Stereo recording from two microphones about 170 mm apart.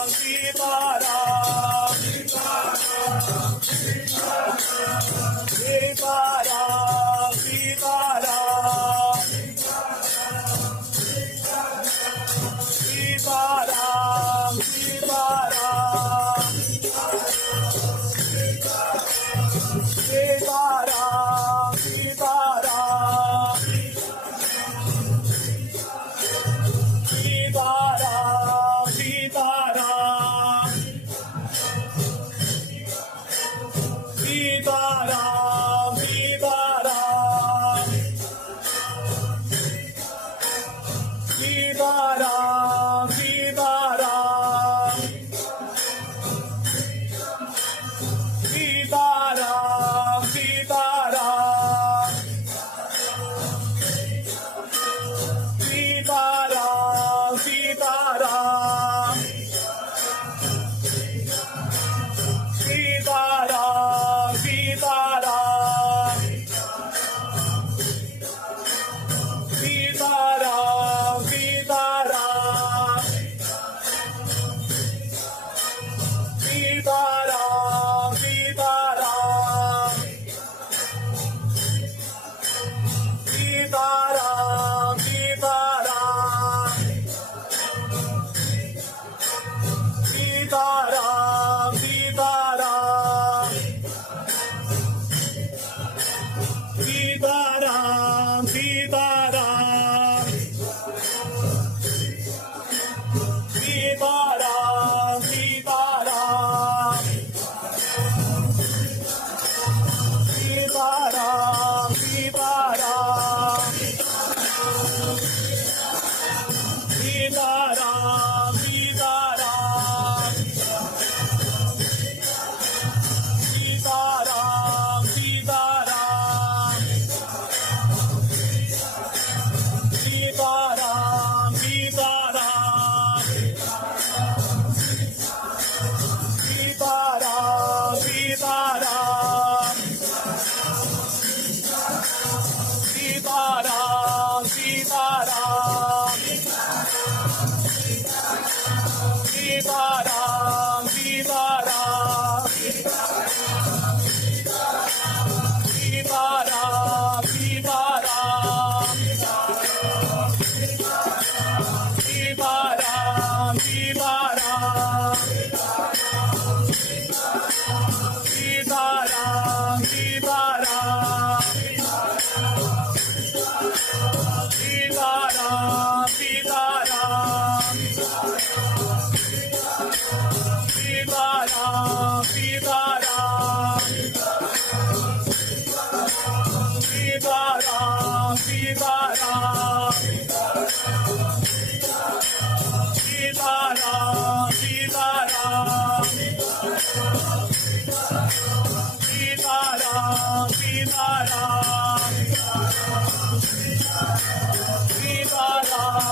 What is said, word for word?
Sitaram Sitaram Sitaram Sitaram Sitaram Sitaram Sitaram Sitaram Sitaram Sitaram Sitaram Sitaram Sitaram Sitaram Sitaram Sitaram Sitaram Sitaram Sitaram Sitaram Sitaram Sitaram Sitaram Sitaram Sitaram Sitaram Sitaram Sitaram Sitaram Sitaram Sitaram Sitaram Sitaram Sitaram Sitaram Sitaram Sitaram Sitaram Sitaram Sitaram Sitaram Sitaram Sitaram Sitaram Sitaram Sitaram Sitaram Sitaram Sitaram Sitaram Sitaram Sitaram Sitaram Sitaram Sitaram Sitaram Sitaram Sitaram Sitaram Sitaram Sitaram Sitaram Sitaram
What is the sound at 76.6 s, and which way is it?
Music, 25° right (ahead or behind).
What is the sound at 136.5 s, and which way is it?
Music, 20° right (ahead or behind).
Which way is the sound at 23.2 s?
30° right (ahead or behind).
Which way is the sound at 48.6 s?
20° right (ahead or behind).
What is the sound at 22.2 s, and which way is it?
Music, 25° right (ahead or behind).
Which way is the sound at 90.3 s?
25° right (ahead or behind).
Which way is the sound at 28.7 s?
45° right (ahead or behind).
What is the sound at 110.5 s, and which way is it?
Music, 20° right (ahead or behind).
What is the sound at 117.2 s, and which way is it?
Music, 45° right (ahead or behind).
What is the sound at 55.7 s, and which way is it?
Music, 20° right (ahead or behind).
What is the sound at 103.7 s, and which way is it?
Music, 40° right (ahead or behind).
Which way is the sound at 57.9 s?
25° right (ahead or behind).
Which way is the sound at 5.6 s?
15° right (ahead or behind).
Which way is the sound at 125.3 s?
30° right (ahead or behind).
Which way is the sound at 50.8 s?
20° right (ahead or behind).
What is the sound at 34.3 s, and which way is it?
Music, 40° right (ahead or behind).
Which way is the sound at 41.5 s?
25° right (ahead or behind).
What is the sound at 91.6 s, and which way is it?
Music, 25° right (ahead or behind).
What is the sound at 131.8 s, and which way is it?
Music, 40° right (ahead or behind).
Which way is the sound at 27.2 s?
30° right (ahead or behind).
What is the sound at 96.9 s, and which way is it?
Music, 40° right (ahead or behind).